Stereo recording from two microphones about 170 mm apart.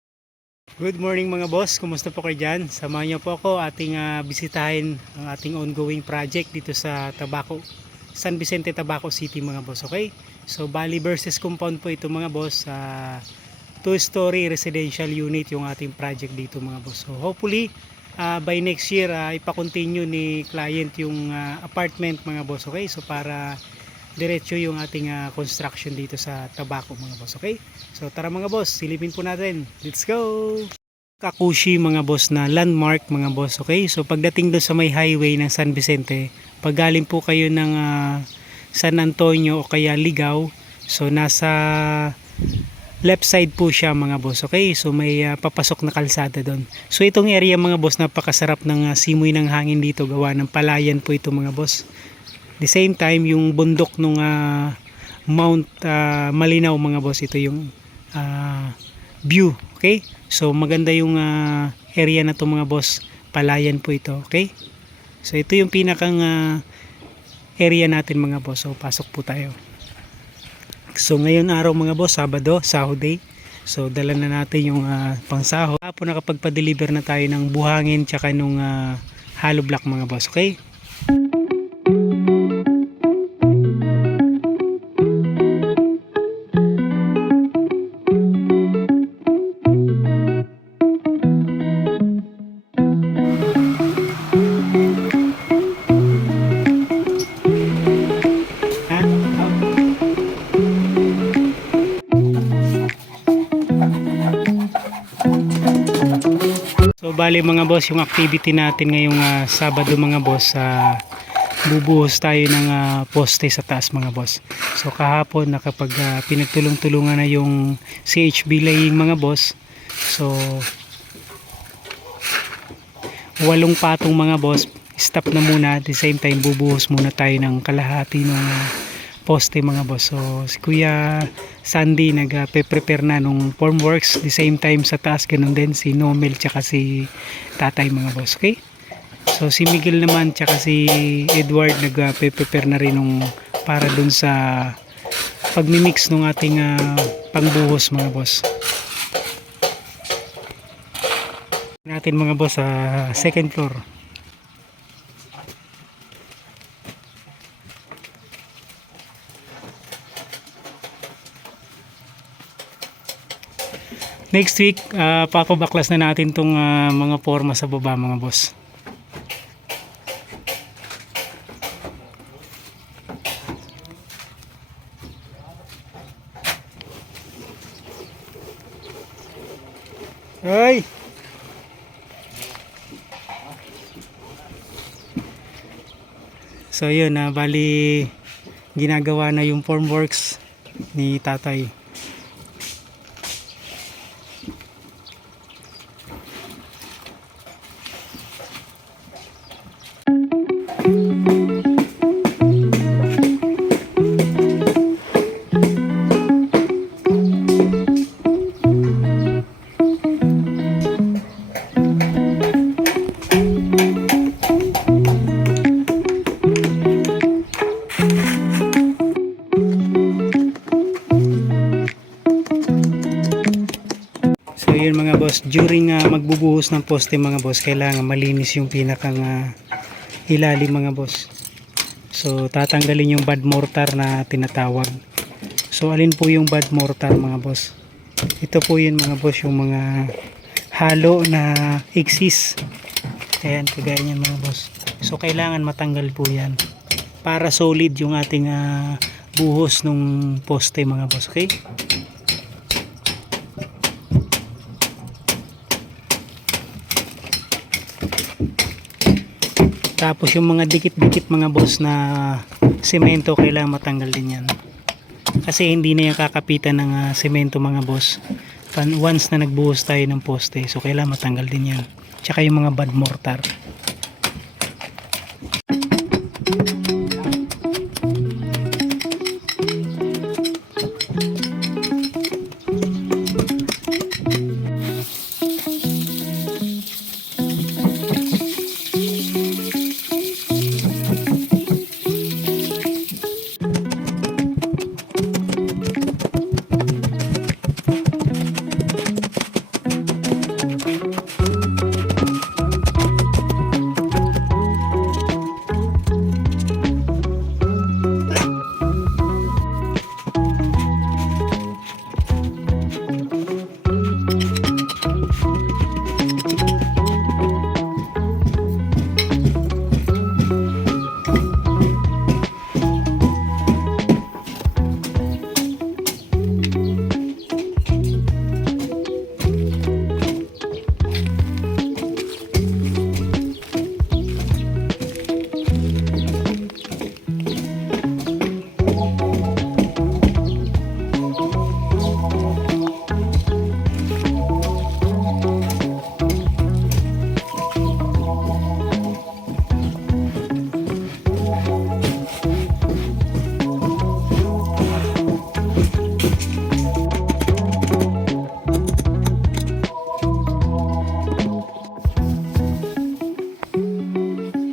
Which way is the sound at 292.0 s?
Centre (ahead or behind).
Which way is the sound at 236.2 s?
15° right (ahead or behind).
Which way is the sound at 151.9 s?
10° right (ahead or behind).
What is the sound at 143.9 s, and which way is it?
Speech, centre (ahead or behind).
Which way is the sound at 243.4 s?
10° right (ahead or behind).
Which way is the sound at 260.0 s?
25° right (ahead or behind).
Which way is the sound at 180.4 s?
15° right (ahead or behind).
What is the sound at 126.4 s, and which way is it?
Speech, 10° left (ahead or behind).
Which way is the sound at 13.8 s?
5° right (ahead or behind).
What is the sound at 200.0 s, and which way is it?
Music, centre (ahead or behind).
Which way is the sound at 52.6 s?
5° right (ahead or behind).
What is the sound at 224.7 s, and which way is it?
Speech, 10° right (ahead or behind).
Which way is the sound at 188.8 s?
15° right (ahead or behind).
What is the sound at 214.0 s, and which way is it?
Music, 35° left (ahead or behind).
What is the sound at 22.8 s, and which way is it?
Speech, centre (ahead or behind).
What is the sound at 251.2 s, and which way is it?
Speech, 15° right (ahead or behind).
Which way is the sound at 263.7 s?
5° right (ahead or behind).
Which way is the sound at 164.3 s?
10° right (ahead or behind).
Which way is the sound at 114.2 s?
5° right (ahead or behind).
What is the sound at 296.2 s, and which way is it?
Music, 35° right (ahead or behind).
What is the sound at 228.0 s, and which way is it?
Speech, 5° right (ahead or behind).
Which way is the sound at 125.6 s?
Centre (ahead or behind).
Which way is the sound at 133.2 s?
10° left (ahead or behind).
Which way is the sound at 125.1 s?
10° left (ahead or behind).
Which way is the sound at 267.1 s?
5° right (ahead or behind).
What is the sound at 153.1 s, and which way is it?
Speech, 15° right (ahead or behind).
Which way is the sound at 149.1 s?
30° left (ahead or behind).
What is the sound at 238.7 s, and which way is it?
Speech, 15° right (ahead or behind).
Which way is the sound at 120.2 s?
10° left (ahead or behind).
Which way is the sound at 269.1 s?
5° right (ahead or behind).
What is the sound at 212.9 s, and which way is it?
Music, 45° left (ahead or behind).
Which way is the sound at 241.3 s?
15° right (ahead or behind).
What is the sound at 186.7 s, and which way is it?
Speech, 15° right (ahead or behind).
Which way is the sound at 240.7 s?
20° right (ahead or behind).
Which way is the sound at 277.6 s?
Centre (ahead or behind).